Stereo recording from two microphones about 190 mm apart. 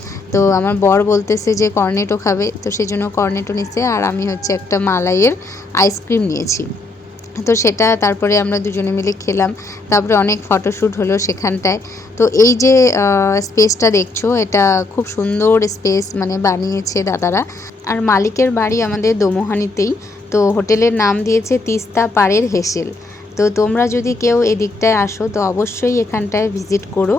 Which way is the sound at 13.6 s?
15° left (ahead or behind).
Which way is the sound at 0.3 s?
15° left (ahead or behind).